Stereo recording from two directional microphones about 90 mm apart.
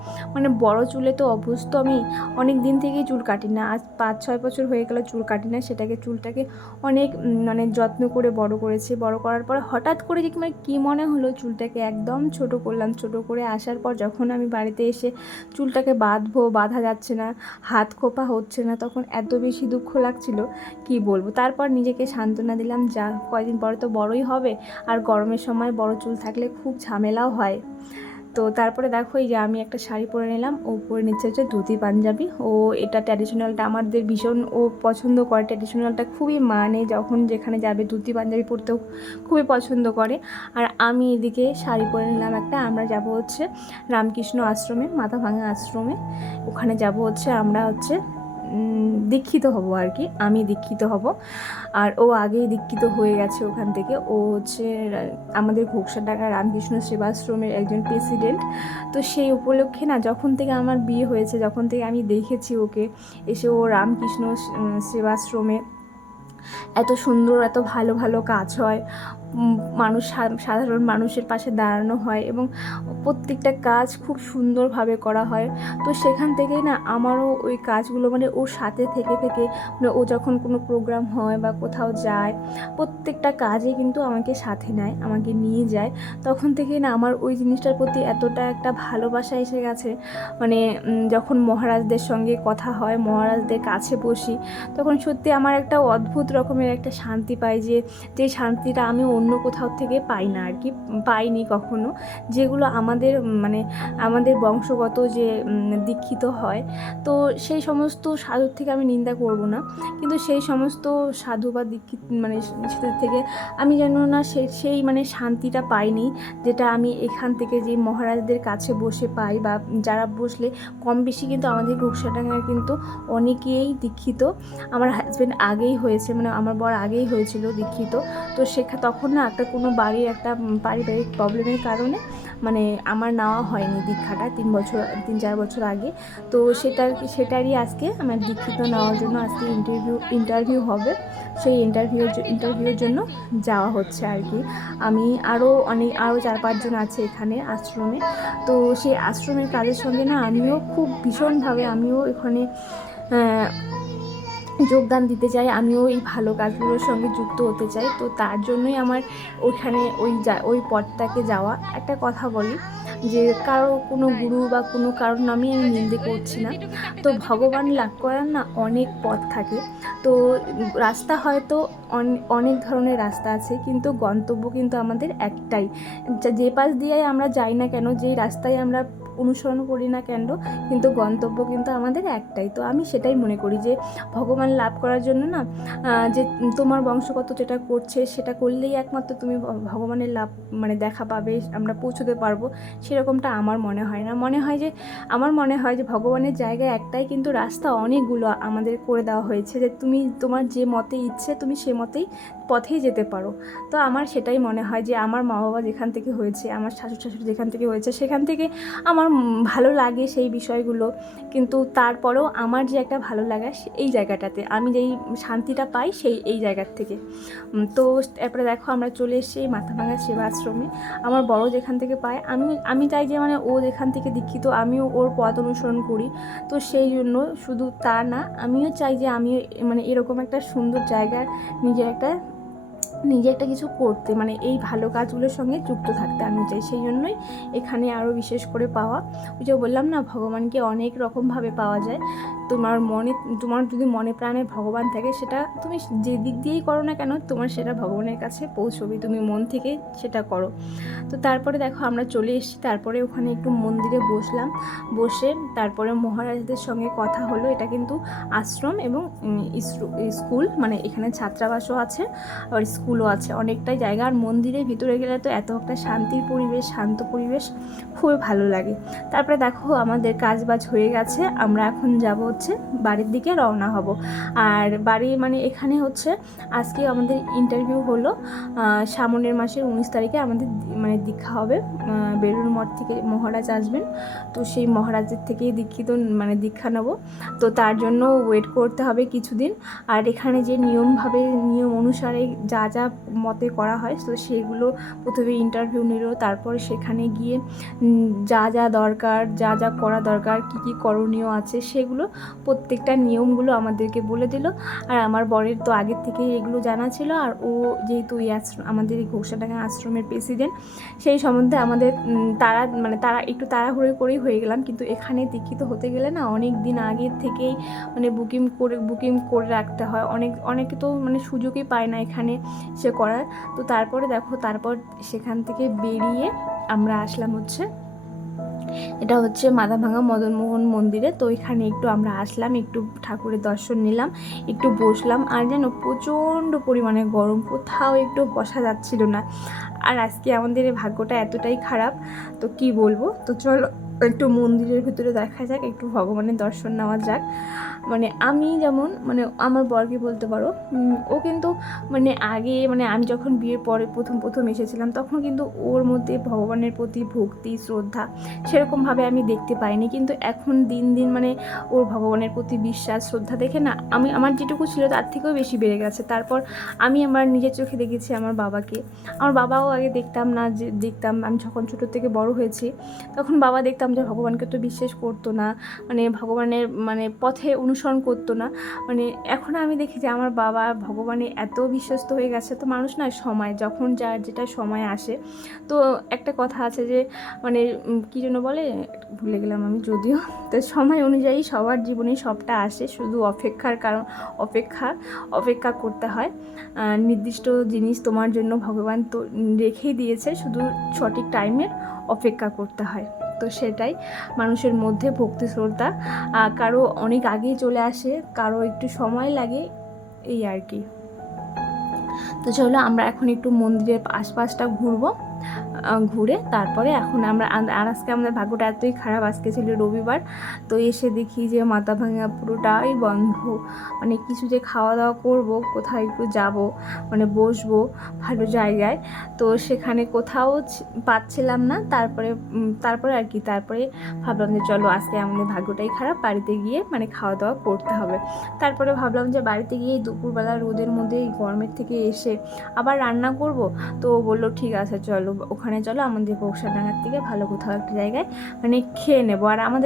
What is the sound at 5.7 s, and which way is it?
A woman's voice, 35° left (ahead or behind).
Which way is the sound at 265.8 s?
35° left (ahead or behind).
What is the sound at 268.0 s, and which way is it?
A woman's voice, 30° left (ahead or behind).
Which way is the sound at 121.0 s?
15° left (ahead or behind).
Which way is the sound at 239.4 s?
20° left (ahead or behind).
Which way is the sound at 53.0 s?
20° left (ahead or behind).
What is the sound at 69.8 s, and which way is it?
Speech, 10° left (ahead or behind).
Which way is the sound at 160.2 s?
35° left (ahead or behind).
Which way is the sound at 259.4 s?
40° left (ahead or behind).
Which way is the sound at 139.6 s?
40° left (ahead or behind).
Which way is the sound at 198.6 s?
35° left (ahead or behind).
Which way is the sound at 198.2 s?
25° left (ahead or behind).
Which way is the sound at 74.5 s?
15° left (ahead or behind).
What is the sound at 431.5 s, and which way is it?
A woman's voice, 30° left (ahead or behind).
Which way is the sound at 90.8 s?
5° left (ahead or behind).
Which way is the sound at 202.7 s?
25° left (ahead or behind).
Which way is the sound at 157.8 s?
10° left (ahead or behind).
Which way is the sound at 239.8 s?
10° left (ahead or behind).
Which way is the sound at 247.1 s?
Centre (ahead or behind).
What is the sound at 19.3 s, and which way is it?
A woman's voice, 55° left (ahead or behind).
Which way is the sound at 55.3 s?
30° left (ahead or behind).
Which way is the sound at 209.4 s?
25° left (ahead or behind).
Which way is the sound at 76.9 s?
15° left (ahead or behind).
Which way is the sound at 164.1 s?
30° left (ahead or behind).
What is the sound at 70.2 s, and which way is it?
A woman's voice, 25° left (ahead or behind).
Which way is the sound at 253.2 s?
35° left (ahead or behind).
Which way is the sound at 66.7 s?
20° left (ahead or behind).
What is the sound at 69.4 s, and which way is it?
Music, 5° right (ahead or behind).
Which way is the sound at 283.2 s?
50° left (ahead or behind).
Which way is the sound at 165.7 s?
5° left (ahead or behind).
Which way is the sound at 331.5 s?
10° left (ahead or behind).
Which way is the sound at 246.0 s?
30° left (ahead or behind).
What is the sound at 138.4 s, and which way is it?
Speech, 60° left (ahead or behind).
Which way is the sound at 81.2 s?
30° left (ahead or behind).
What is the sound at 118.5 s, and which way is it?
A woman's voice, 40° left (ahead or behind).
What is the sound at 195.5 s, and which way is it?
A woman's voice, 30° left (ahead or behind).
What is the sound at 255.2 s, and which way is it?
A woman's voice, 15° left (ahead or behind).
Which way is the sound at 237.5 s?
25° left (ahead or behind).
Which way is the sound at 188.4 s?
20° left (ahead or behind).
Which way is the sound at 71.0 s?
20° left (ahead or behind).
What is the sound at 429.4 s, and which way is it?
Speech, 10° left (ahead or behind).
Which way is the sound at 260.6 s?
25° left (ahead or behind).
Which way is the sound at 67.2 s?
30° left (ahead or behind).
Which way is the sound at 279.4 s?
30° left (ahead or behind).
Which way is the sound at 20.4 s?
25° left (ahead or behind).